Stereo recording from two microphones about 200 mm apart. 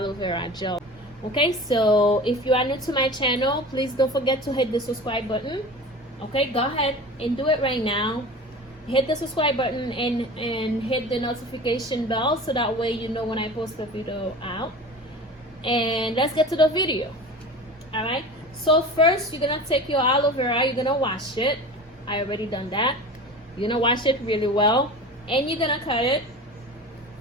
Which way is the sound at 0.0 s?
25° left (ahead or behind).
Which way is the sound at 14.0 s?
25° left (ahead or behind).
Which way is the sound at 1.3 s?
25° left (ahead or behind).